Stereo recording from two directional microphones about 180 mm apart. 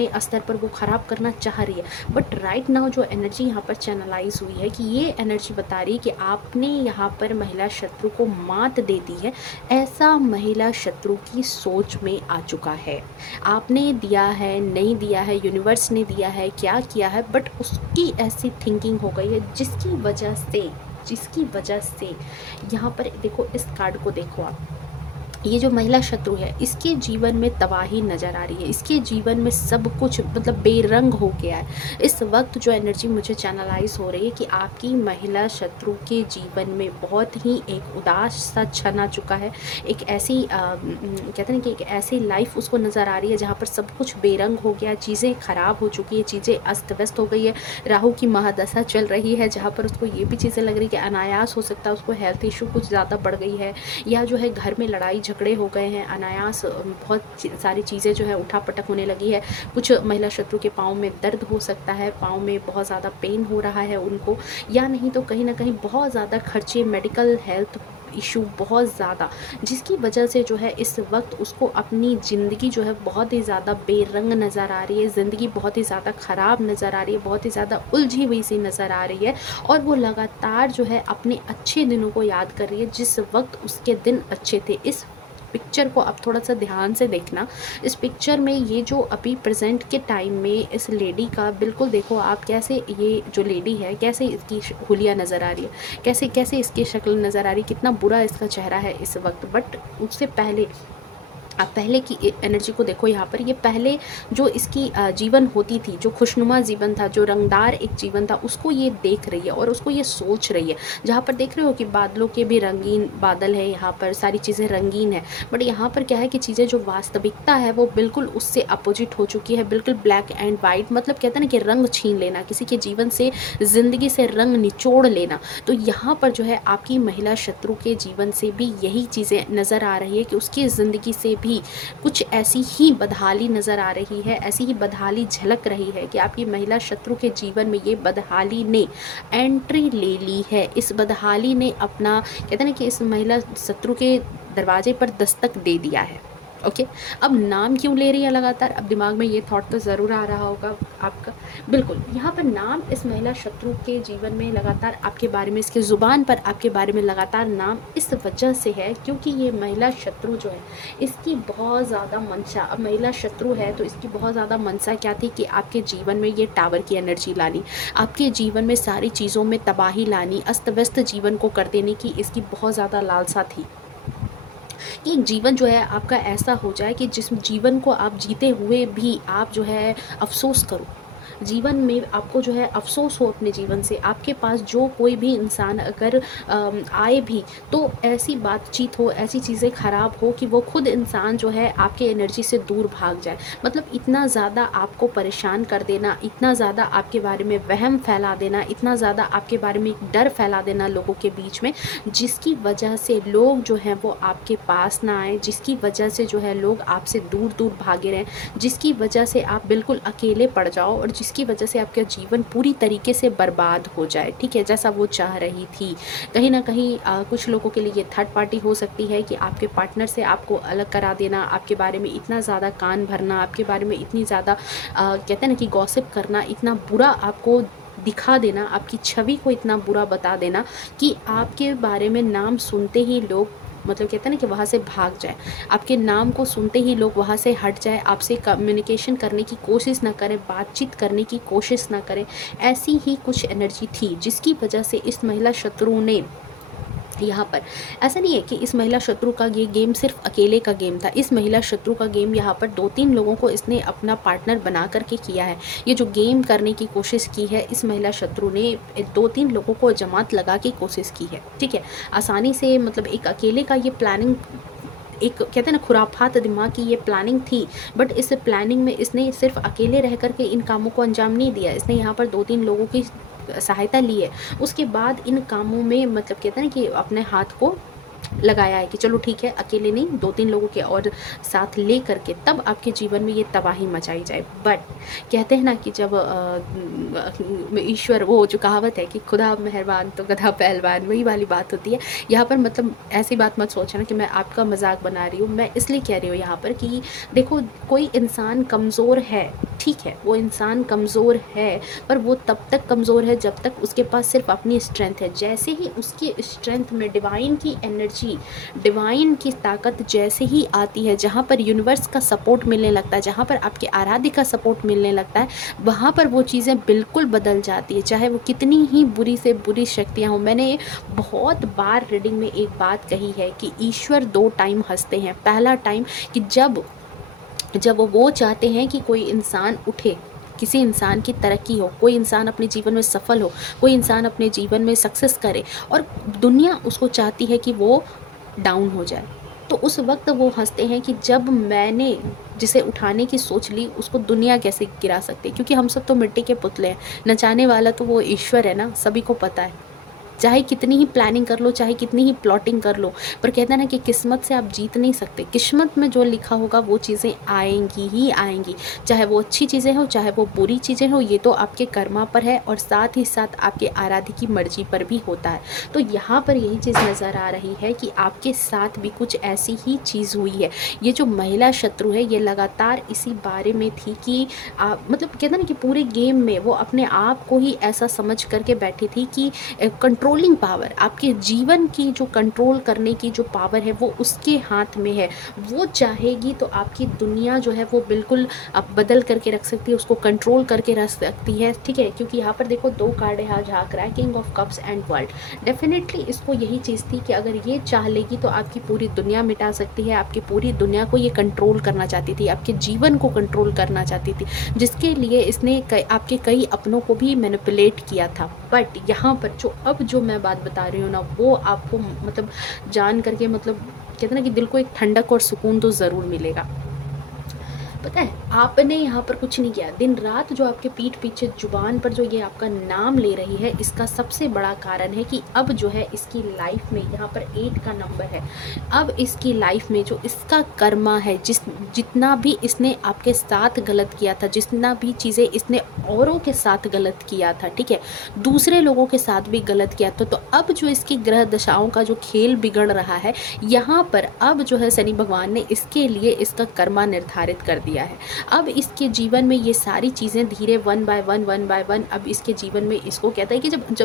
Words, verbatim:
स्तर पर वो ख़राब करना चाह रही है, बट राइट नाउ जो एनर्जी यहाँ पर चैनलाइज हुई है कि ये एनर्जी बता रही है कि आपने यहाँ पर महिला शत्रु को मात दे दी है, ऐसा महिला शत्रु की सोच में आ चुका है। आपने दिया है, नहीं दिया है, यूनिवर्स ने दिया है, क्या किया है, बट उसकी ऐसी थिंकिंग हो गई है जिसकी वजह से जिसकी वजह से यहाँ पर देखो, इस कार्ड को देखो आप, ये जो महिला शत्रु है इसके जीवन में तबाही नज़र आ रही है, इसके जीवन में सब कुछ मतलब बेरंग हो गया है। इस वक्त जो एनर्जी मुझे चैनलाइज हो रही है कि आपकी महिला शत्रु के जीवन में बहुत ही एक उदास सा क्षण आ चुका है। एक ऐसी कहते हैं कि एक ऐसी लाइफ उसको नज़र आ रही है जहाँ पर सब कुछ बेरंग हो गया, चीज़ें ख़राब हो चुकी है, चीज़ें अस्त व्यस्त हो गई है। राहु की महादशा चल रही है जहाँ पर उसको ये भी चीज़ें लग रही है कि अनायास हो सकता है उसको हेल्थ इशू कुछ ज़्यादा बढ़ गई है, या जो है घर में लड़ाई झगड़े हो गए हैं, अनायास बहुत सारी चीज़ें जो है उठापटक होने लगी है। कुछ महिला शत्रु के पाँव में दर्द हो सकता है, पाँव में बहुत ज़्यादा पेन हो रहा है उनको, या नहीं तो कहीं ना कहीं बहुत ज़्यादा खर्चे, मेडिकल हेल्थ इशू बहुत ज़्यादा, जिसकी वजह से जो है इस वक्त उसको अपनी ज़िंदगी जो है बहुत ही ज़्यादा बेरंग नज़र आ रही है, ज़िंदगी बहुत ही ज़्यादा ख़राब नज़र आ रही है, बहुत ही ज़्यादा उलझी हुई सी नज़र आ रही है। और वो लगातार जो है अपने अच्छे दिनों को याद कर रही है, जिस वक्त उसके दिन अच्छे थे। इस पिक्चर को आप थोड़ा सा ध्यान से देखना। इस पिक्चर में ये जो अभी प्रेजेंट के टाइम में इस लेडी का बिल्कुल देखो आप, कैसे ये जो लेडी है कैसे इसकी हुलिया नज़र आ रही है, कैसे कैसे इसकी शक्ल नज़र आ रही है, कितना बुरा इसका चेहरा है इस वक्त। बट उससे पहले आप पहले की एनर्जी को देखो यहाँ पर, ये पहले जो इसकी जीवन होती थी, जो खुशनुमा जीवन था, जो रंगदार एक जीवन था, उसको ये देख रही है और उसको ये सोच रही है। जहाँ पर देख रहे हो कि बादलों के भी रंगीन बादल है, यहाँ पर सारी चीज़ें रंगीन है, बट यहाँ पर क्या है कि चीज़ें जो वास्तविकता है वो बिल्कुल उससे अपोजिट हो चुकी है, बिल्कुल ब्लैक एंड वाइट। मतलब कहते हैं ना कि रंग छीन लेना, किसी के जीवन से, ज़िंदगी से रंग निचोड़ लेना। तो यहाँ पर जो है आपकी महिला शत्रु के जीवन से भी यही चीज़ें नज़र आ रही है कि उसकी ज़िंदगी से भी कुछ ऐसी ही बदहाली नज़र आ रही है, ऐसी ही बदहाली झलक रही है कि आपकी महिला शत्रु के जीवन में ये बदहाली ने एंट्री ले ली है। इस बदहाली ने अपना, कहते हैं ना कि इस महिला शत्रु के दरवाजे पर दस्तक दे दिया है। Okay okay? अब नाम क्यों ले रही है लगातार? अब दिमाग में ये थॉट तो ज़रूर आ रहा होगा आपका, बिल्कुल यहाँ पर नाम इस महिला शत्रु के जीवन में लगातार आपके बारे में, इसके ज़ुबान पर आपके बारे में लगातार नाम इस वजह से है क्योंकि ये महिला शत्रु जो है इसकी बहुत ज़्यादा मंशा, अब महिला शत्रु है तो इसकी बहुत ज़्यादा मंशा क्या थी कि आपके जीवन में ये टावर की एनर्जी लानी, आपके जीवन में सारी चीज़ों में तबाही लानी, अस्त व्यस्त जीवन को कर देने की इसकी बहुत ज़्यादा लालसा थी कि एक जीवन जो है आपका ऐसा हो जाए कि जिस जीवन को आप जीते हुए भी आप जो है अफसोस करो, जीवन में आपको जो है अफसोस हो अपने जीवन से। आपके पास जो कोई भी इंसान अगर आए भी तो ऐसी बातचीत हो, ऐसी चीज़ें ख़राब हो कि वो खुद इंसान जो है आपके एनर्जी से दूर भाग जाए। मतलब इतना ज़्यादा आपको परेशान कर देना, इतना ज़्यादा आपके बारे में वहम फैला देना, इतना ज़्यादा आपके बारे में एक डर फैला देना लोगों के बीच में, जिसकी वजह से लोग जो हैं वो आपके पास ना आए, जिसकी वजह से जो है लोग आपसे दूर दूर भागे रहें, जिसकी वजह से आप बिल्कुल अकेले पड़ जाओ और जिसकी वजह से आपका जीवन पूरी तरीके से बर्बाद हो जाए। ठीक है, जैसा वो चाह रही थी। कहीं ना कहीं आ, कुछ लोगों के लिए ये थर्ड पार्टी हो सकती है कि आपके पार्टनर से आपको अलग करा देना, आपके बारे में इतना ज़्यादा कान भरना, आपके बारे में इतनी ज़्यादा कहते हैं ना कि गॉसिप करना, इतना बुरा आपको दिखा देना, आपकी छवि को इतना बुरा बता देना कि आपके बारे में नाम सुनते ही लोग मतलब कहते हैं ना कि वहाँ से भाग जाए, आपके नाम को सुनते ही लोग वहाँ से हट जाए, आपसे कम्युनिकेशन करने की कोशिश ना करें, बातचीत करने की कोशिश ना करें। ऐसी ही कुछ एनर्जी थी जिसकी वजह से इस महिला शत्रु ने यहाँ पर ऐसा नहीं है कि इस महिला शत्रु का ये गेम सिर्फ अकेले का गेम था। इस महिला शत्रु का गेम यहाँ पर दो तीन लोगों को इसने अपना पार्टनर बना करके किया है। ये जो गेम करने की कोशिश की है इस महिला शत्रु ने दो तीन लोगों को जमात लगा के कोशिश की है, ठीक है। आसानी से मतलब एक अकेले का ये प्लानिंग, एक कहते हैं ना खुराफात दिमाग की ये प्लानिंग थी, बट इस प्लानिंग में इसने सिर्फ अकेले रह करके इन कामों को अंजाम नहीं दिया। इसने यहाँ पर दो तीन लोगों की सहायता ली है, उसके बाद इन कामों में मतलब कहते हैं ना कि अपने हाथ को लगाया है कि चलो ठीक है अकेले नहीं, दो तीन लोगों के और साथ ले करके तब आपके जीवन में ये तबाही मचाई जाए। बट कहते हैं ना कि जब ईश्वर, वो जो कहावत है कि खुदा मेहरबान तो गधा पहलवान, वही वाली बात होती है यहाँ पर। मतलब ऐसी बात मत सोचना कि मैं आपका मजाक बना रही हूँ, मैं इसलिए कह रही हूँ यहाँ पर कि देखो कोई इंसान कमज़ोर है, ठीक है, वो इंसान कमज़ोर है, पर वो तब तक कमज़ोर है जब तक उसके पास सिर्फ अपनी स्ट्रेंथ है। जैसे ही उसकी स्ट्रेंथ में डिवाइन की एनर्जी, डिवाइन की ताकत जैसे ही आती है, जहाँ पर यूनिवर्स का सपोर्ट मिलने लगता है, जहाँ पर आपके आराध्य का सपोर्ट मिलने लगता है, वहाँ पर वो चीज़ें बिल्कुल बदल जाती है, चाहे वो कितनी ही बुरी से बुरी शक्तियाँ हों। मैंने बहुत बार रीडिंग में एक बात कही है कि ईश्वर दो टाइम हंसते हैं। पहला टाइम कि जब जब वो चाहते हैं कि कोई इंसान उठे, किसी इंसान की तरक्की हो, कोई इंसान अपने जीवन में सफल हो, कोई इंसान अपने जीवन में सक्सेस करे, और दुनिया उसको चाहती है कि वो डाउन हो जाए, तो उस वक्त वो हंसते हैं कि जब मैंने जिसे उठाने की सोच ली उसको दुनिया कैसे गिरा सकती है, क्योंकि हम सब तो मिट्टी के पुतले हैं, नचाने वाला तो वो ईश्वर है ना, सभी को पता है। चाहे कितनी ही प्लानिंग कर लो, चाहे कितनी ही प्लॉटिंग कर लो, पर कहते हैं ना कि किस्मत से आप जीत नहीं सकते। किस्मत में जो लिखा होगा वो चीज़ें आएंगी ही आएंगी, चाहे वो अच्छी चीज़ें हो चाहे वो बुरी चीज़ें हो, ये तो आपके कर्मा पर है और साथ ही साथ आपके आराध्य की मर्जी पर भी होता है। तो यहाँ पर यही चीज़ नज़र आ रही है कि आपके साथ भी कुछ ऐसी ही चीज़ हुई है। ये जो महिला शत्रु है ये लगातार इसी बारे में थी कि आप मतलब कहते हैं ना कि पूरे गेम में वो अपने आप को ही ऐसा समझ करके बैठी थी कि कंट्रोल कंट्रोलिंग पावर, आपके जीवन की जो कंट्रोल करने की जो पावर है वो उसके हाथ में है। वो चाहेगी तो आपकी दुनिया जो है वो बिल्कुल आप बदल करके रख सकती है, उसको कंट्रोल करके रख सकती है, ठीक है। क्योंकि यहाँ पर देखो दो कार्ड यहाँ झाँक रहा है, king of cups and world. Definitely इसको यही चीज़ थी कि अगर ये चाह लेगी तो आपकी पूरी दुनिया मिटा सकती है, आपकी पूरी दुनिया को ये कंट्रोल करना चाहती थी, आपके जीवन को कंट्रोल करना चाहती थी, जिसके लिए इसने कई, आपके कई अपनों को भी मैनिपुलेट किया था। बट यहाँ पर जो अब जो मैं बात बता रही हूँ ना, वो आपको मतलब जान करके मतलब कहते हैं ना कि दिल को एक ठंडक और सुकून तो ज़रूर मिलेगा। पता है आपने यहाँ पर कुछ नहीं किया, दिन रात जो आपके पीठ पीछे जुबान पर जो ये आपका नाम ले रही है, इसका सबसे बड़ा कारण है कि अब जो है इसकी लाइफ में यहाँ पर एट का नंबर है, अब इसकी लाइफ में जो इसका कर्मा है, जिस जितना भी इसने आपके साथ गलत किया था, जितना भी चीज़ें इसने औरों के साथ गलत किया था, ठीक है, दूसरे लोगों के साथ भी गलत किया था, तो अब जो इसकी ग्रह दशाओं का जो खेल बिगड़ रहा है, यहाँ पर अब जो है शनि भगवान ने इसके लिए इसका कर्मा निर्धारित कर दिया है। अब इसके जीवन में ये सारी चीज़ें धीरे one by one one by one अब इसके जीवन में इसको कहता है कि जब जब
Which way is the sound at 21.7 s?
60° left (ahead or behind).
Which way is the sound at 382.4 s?
60° left (ahead or behind).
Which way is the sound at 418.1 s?
70° left (ahead or behind).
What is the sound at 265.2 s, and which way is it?
A woman's voice, 60° left (ahead or behind).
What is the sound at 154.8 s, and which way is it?
A woman's voice, 70° left (ahead or behind).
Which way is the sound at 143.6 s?
65° left (ahead or behind).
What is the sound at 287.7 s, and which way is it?
Speech, 65° left (ahead or behind).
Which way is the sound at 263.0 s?
65° left (ahead or behind).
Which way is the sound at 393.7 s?
75° left (ahead or behind).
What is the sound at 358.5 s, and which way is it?
A woman's voice, 65° left (ahead or behind).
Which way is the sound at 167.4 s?
60° left (ahead or behind).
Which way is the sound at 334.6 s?
65° left (ahead or behind).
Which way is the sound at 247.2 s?
65° left (ahead or behind).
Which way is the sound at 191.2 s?
65° left (ahead or behind).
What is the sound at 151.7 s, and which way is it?
Speech, 70° left (ahead or behind).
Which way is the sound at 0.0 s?
65° left (ahead or behind).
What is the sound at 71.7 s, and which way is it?
A woman's voice, 65° left (ahead or behind).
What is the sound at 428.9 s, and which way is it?
A woman's voice, 65° left (ahead or behind).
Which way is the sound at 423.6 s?
65° left (ahead or behind).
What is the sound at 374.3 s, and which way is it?
A woman's voice, 60° left (ahead or behind).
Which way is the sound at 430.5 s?
60° left (ahead or behind).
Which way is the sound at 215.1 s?
60° left (ahead or behind).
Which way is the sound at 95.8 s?
60° left (ahead or behind).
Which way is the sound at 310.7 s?
60° left (ahead or behind).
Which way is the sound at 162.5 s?
70° left (ahead or behind).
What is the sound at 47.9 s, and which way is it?
A woman's voice, 55° left (ahead or behind).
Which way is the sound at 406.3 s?
60° left (ahead or behind).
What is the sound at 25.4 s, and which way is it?
A woman's voice, 65° left (ahead or behind).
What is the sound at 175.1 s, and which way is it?
A woman's voice, 65° left (ahead or behind).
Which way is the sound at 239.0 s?
65° left (ahead or behind).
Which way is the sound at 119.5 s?
60° left (ahead or behind).